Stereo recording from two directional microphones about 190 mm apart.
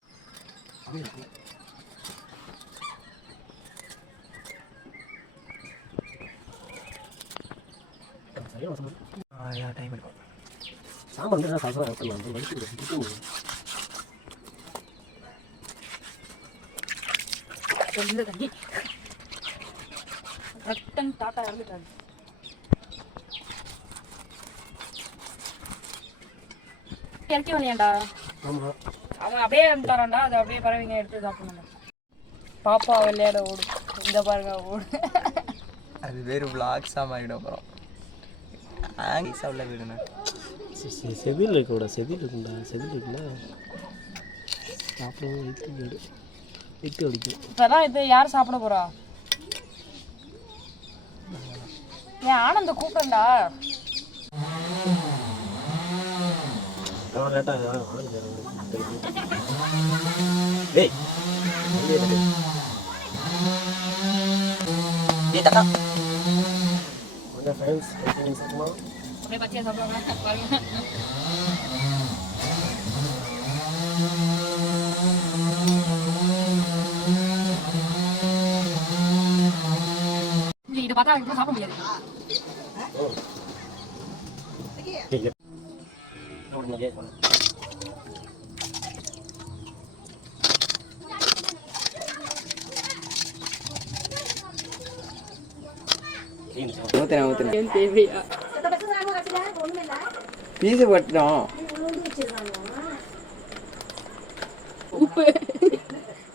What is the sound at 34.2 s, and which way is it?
Speech, 15° left (ahead or behind).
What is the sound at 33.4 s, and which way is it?
Speech, centre (ahead or behind).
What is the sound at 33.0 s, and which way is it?
Speech, 20° left (ahead or behind).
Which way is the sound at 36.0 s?
Centre (ahead or behind).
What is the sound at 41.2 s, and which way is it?
Speech, 30° left (ahead or behind).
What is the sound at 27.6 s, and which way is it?
Speech, 20° right (ahead or behind).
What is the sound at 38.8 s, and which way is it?
Speech, centre (ahead or behind).